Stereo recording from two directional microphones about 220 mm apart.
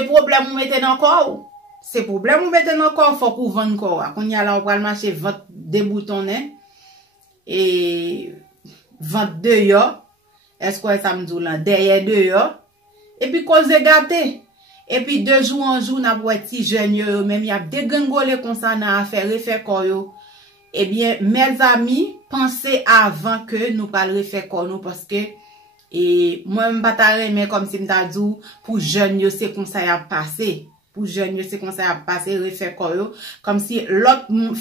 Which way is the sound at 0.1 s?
15° right (ahead or behind).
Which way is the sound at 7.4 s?
15° right (ahead or behind).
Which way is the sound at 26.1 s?
15° right (ahead or behind).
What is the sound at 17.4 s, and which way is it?
Speech, 15° right (ahead or behind).